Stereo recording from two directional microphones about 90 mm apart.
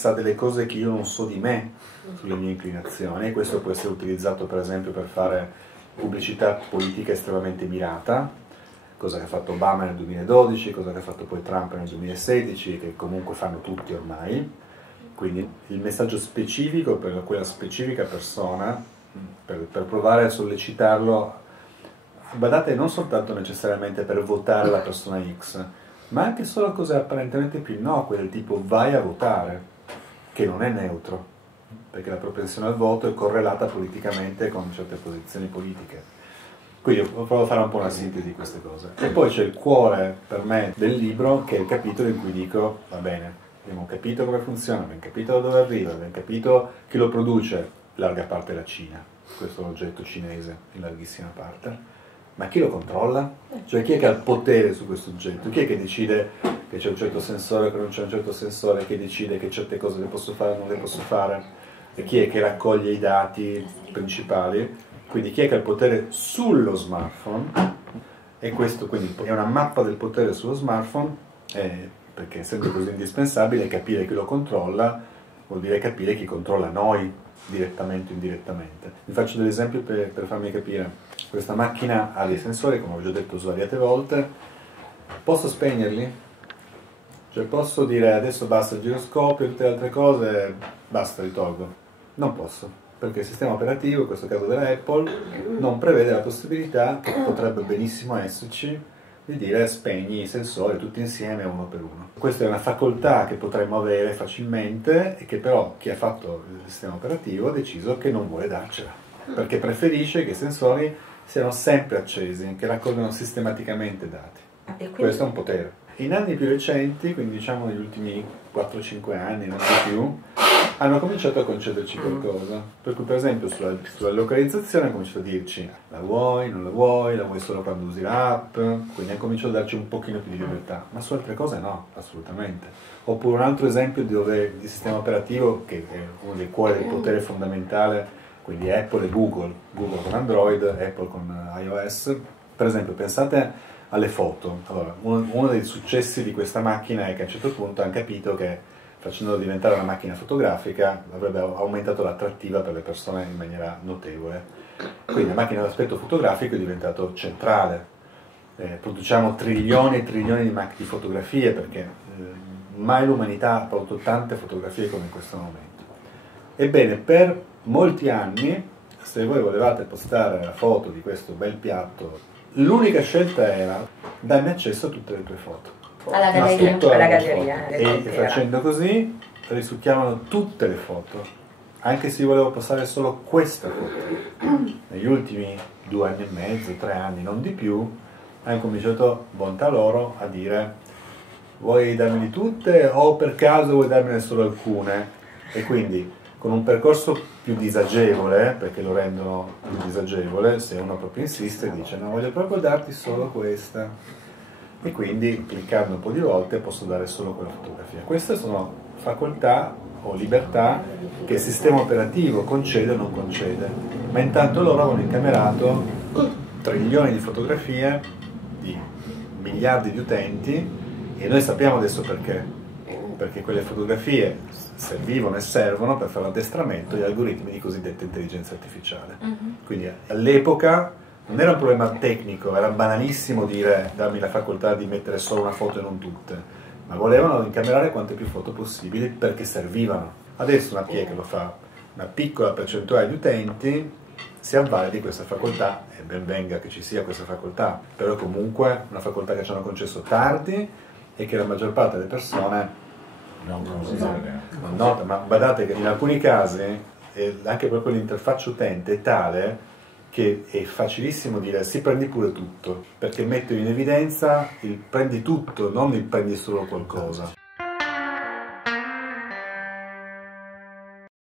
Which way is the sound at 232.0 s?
25° right (ahead or behind).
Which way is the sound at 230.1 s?
25° right (ahead or behind).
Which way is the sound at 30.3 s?
20° right (ahead or behind).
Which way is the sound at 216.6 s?
25° right (ahead or behind).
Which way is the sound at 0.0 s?
25° right (ahead or behind).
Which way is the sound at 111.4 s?
30° right (ahead or behind).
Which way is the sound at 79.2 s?
30° right (ahead or behind).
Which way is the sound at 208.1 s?
25° right (ahead or behind).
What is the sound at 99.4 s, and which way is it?
Speech, 25° right (ahead or behind).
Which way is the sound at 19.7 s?
25° right (ahead or behind).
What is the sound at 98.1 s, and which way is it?
Speech, 25° right (ahead or behind).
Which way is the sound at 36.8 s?
20° right (ahead or behind).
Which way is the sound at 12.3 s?
30° right (ahead or behind).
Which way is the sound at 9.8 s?
30° right (ahead or behind).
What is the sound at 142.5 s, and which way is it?
Speech, 35° right (ahead or behind).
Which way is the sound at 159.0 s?
25° right (ahead or behind).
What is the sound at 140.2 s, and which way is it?
Speech, 25° right (ahead or behind).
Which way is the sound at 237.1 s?
25° right (ahead or behind).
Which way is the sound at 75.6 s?
25° right (ahead or behind).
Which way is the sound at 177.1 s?
5° left (ahead or behind).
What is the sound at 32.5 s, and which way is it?
Speech, 25° right (ahead or behind).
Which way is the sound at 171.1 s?
30° right (ahead or behind).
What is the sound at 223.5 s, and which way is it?
Speech, 30° right (ahead or behind).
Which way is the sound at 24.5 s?
25° right (ahead or behind).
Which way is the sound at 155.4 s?
25° right (ahead or behind).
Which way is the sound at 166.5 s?
25° right (ahead or behind).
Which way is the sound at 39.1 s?
20° right (ahead or behind).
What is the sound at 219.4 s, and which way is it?
Speech, 30° right (ahead or behind).